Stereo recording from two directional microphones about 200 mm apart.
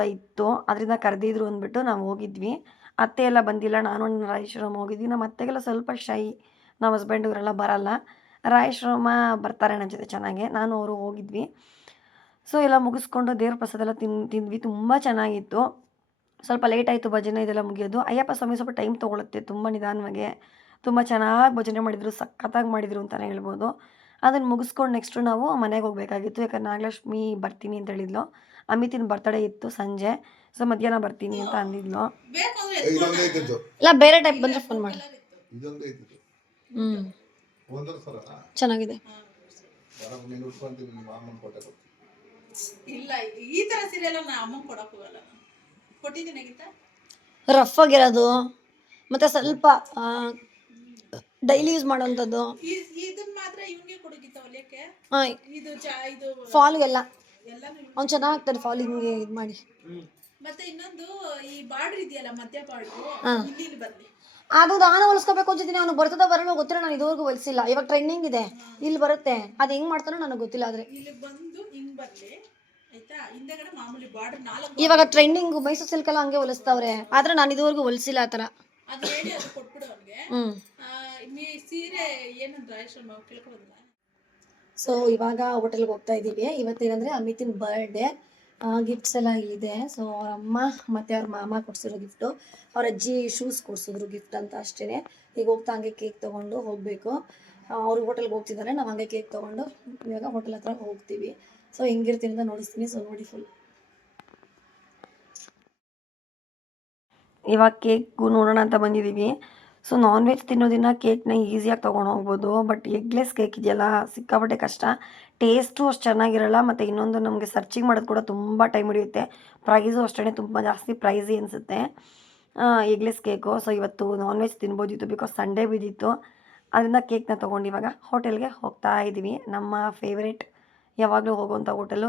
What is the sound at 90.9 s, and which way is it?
Speech, 10° right (ahead or behind).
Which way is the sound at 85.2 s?
10° right (ahead or behind).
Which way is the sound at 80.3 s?
5° right (ahead or behind).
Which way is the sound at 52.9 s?
55° right (ahead or behind).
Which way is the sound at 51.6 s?
15° right (ahead or behind).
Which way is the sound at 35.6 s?
40° right (ahead or behind).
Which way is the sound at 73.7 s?
55° right (ahead or behind).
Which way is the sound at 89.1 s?
20° left (ahead or behind).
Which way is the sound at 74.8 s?
5° right (ahead or behind).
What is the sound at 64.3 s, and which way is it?
A woman's voice, 20° right (ahead or behind).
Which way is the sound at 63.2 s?
10° right (ahead or behind).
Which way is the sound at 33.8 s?
5° right (ahead or behind).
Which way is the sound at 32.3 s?
60° right (ahead or behind).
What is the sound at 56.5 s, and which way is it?
Speech, 15° right (ahead or behind).